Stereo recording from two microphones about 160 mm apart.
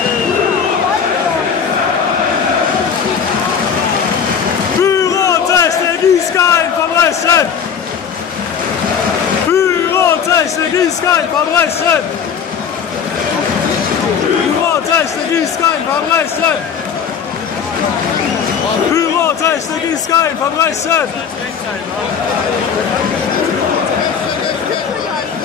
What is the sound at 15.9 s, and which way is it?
A man's voice, 15° left (ahead or behind).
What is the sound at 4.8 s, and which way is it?
Crowd, 20° left (ahead or behind).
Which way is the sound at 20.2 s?
20° left (ahead or behind).